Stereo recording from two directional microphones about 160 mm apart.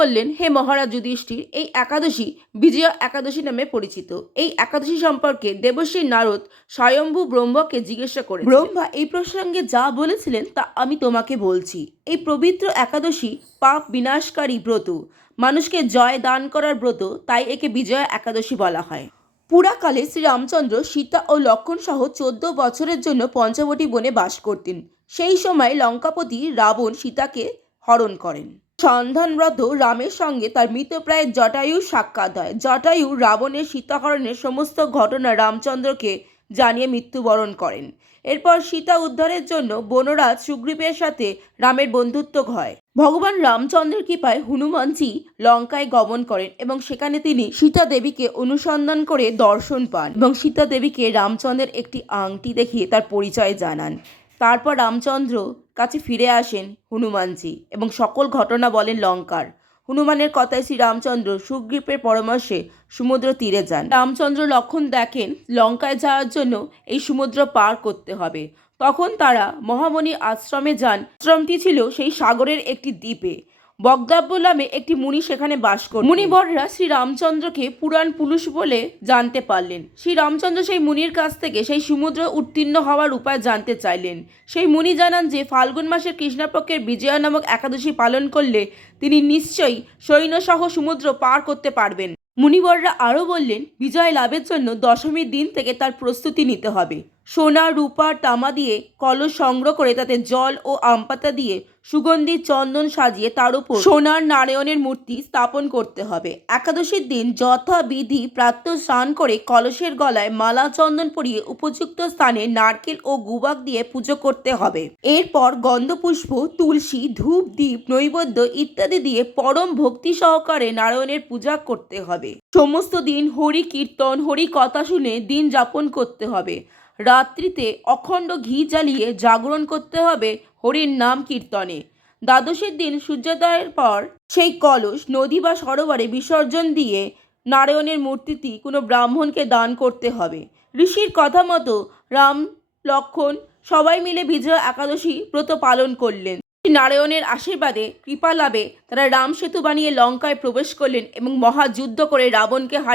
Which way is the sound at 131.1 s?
10° left (ahead or behind).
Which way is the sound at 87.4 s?
10° left (ahead or behind).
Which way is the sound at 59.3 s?
15° left (ahead or behind).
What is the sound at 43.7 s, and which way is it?
A woman's voice, 10° left (ahead or behind).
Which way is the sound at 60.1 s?
15° left (ahead or behind).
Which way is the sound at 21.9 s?
20° left (ahead or behind).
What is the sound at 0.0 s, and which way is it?
A woman's voice, 10° left (ahead or behind).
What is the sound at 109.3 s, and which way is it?
Speech, 15° left (ahead or behind).